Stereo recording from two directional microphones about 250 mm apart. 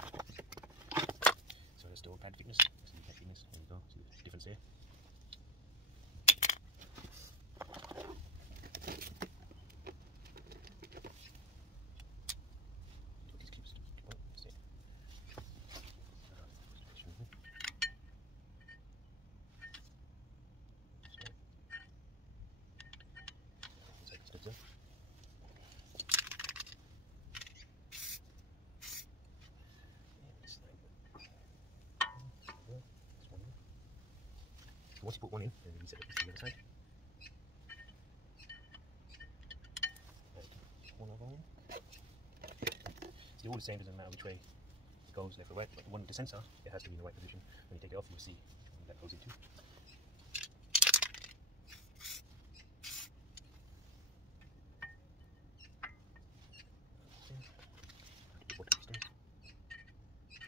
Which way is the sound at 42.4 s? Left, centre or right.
Right.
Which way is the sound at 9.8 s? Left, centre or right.
Right.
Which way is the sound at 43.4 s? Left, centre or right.
Centre.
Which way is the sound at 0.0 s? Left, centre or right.
Centre.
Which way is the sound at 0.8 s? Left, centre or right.
Centre.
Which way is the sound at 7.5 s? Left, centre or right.
Centre.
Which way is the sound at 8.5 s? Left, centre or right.
Right.